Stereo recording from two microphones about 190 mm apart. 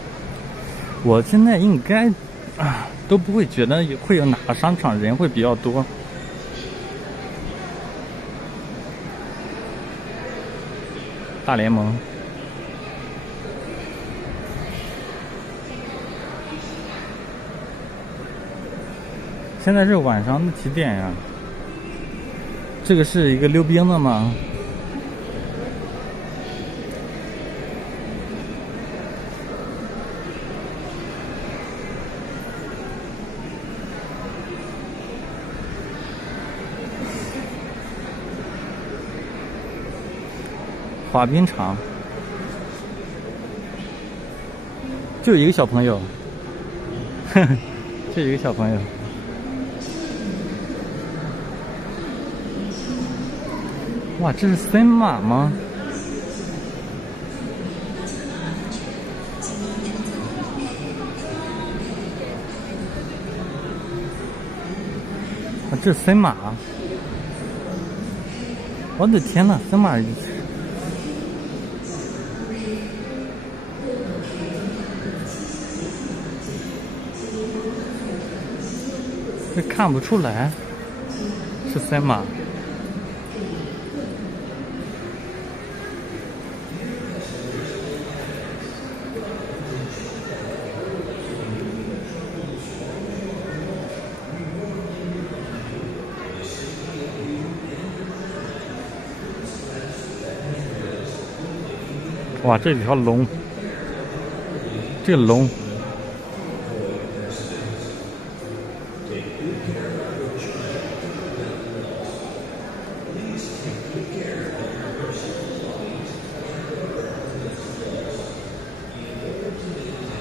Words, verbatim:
我现在应该啊都不会觉得会有哪个商场人会比较多。大联盟。现在是晚上的几点呀？这个是一个溜冰的吗？滑冰场，就一个小朋友，呵呵，就一个小朋友。哇，这是森马吗？啊，这是森马！我的天呐，森马！这看不出来是森马。哇，这里条龙，这个龙。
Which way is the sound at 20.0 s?
25° left (ahead or behind).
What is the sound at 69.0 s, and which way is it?
Speech, 20° right (ahead or behind).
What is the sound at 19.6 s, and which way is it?
Speech, 15° left (ahead or behind).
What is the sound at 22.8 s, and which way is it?
Speech, 25° right (ahead or behind).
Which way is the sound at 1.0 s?
10° right (ahead or behind).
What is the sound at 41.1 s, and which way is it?
Speech, 10° right (ahead or behind).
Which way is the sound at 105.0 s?
Centre (ahead or behind).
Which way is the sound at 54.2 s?
5° right (ahead or behind).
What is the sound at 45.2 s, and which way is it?
A man's voice, 15° right (ahead or behind).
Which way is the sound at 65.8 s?
15° right (ahead or behind).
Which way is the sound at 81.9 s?
Centre (ahead or behind).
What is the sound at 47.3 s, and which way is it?
Speech, 5° right (ahead or behind).